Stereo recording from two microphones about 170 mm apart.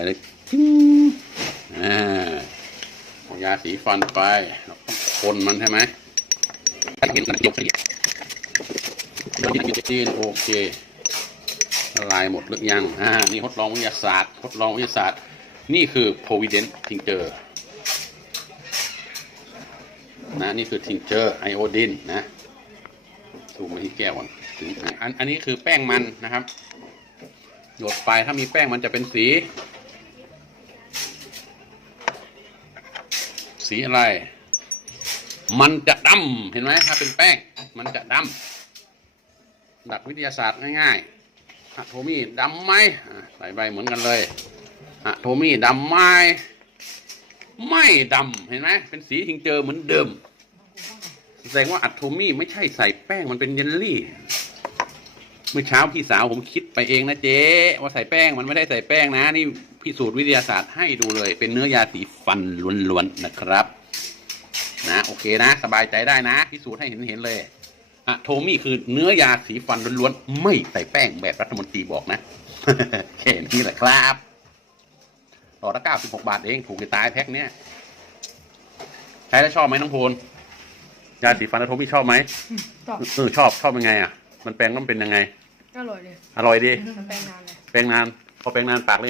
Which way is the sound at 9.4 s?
20° right (ahead or behind).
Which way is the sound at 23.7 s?
20° right (ahead or behind).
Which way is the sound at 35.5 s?
35° right (ahead or behind).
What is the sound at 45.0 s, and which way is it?
Speech, 25° right (ahead or behind).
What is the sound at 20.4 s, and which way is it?
Speech, 20° right (ahead or behind).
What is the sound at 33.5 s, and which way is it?
Speech, 25° right (ahead or behind).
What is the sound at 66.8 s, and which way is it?
Speech, 20° right (ahead or behind).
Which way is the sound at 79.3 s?
25° right (ahead or behind).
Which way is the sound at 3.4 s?
25° right (ahead or behind).